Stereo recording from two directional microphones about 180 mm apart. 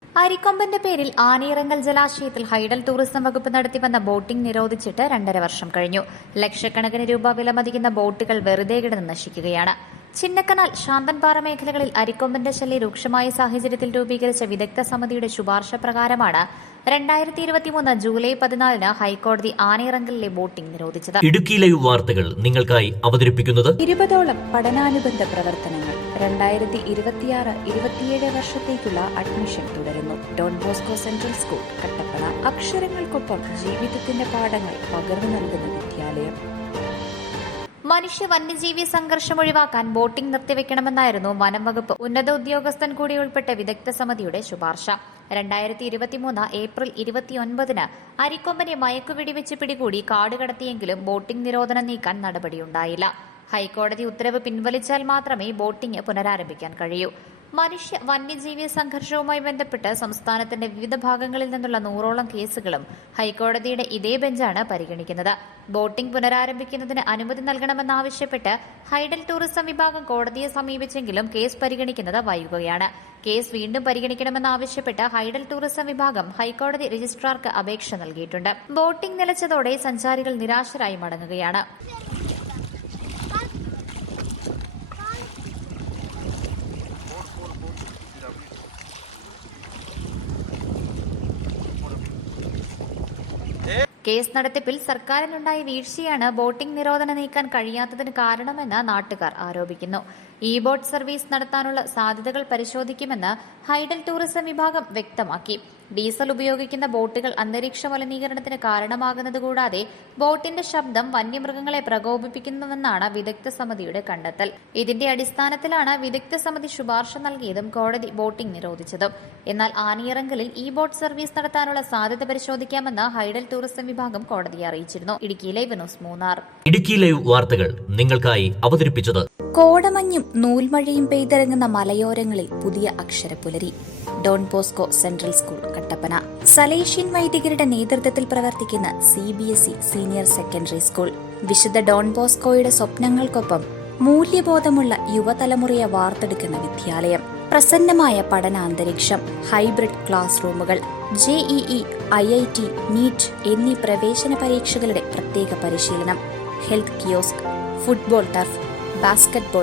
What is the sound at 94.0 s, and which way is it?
A woman's voice, 40° left (ahead or behind).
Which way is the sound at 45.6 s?
35° left (ahead or behind).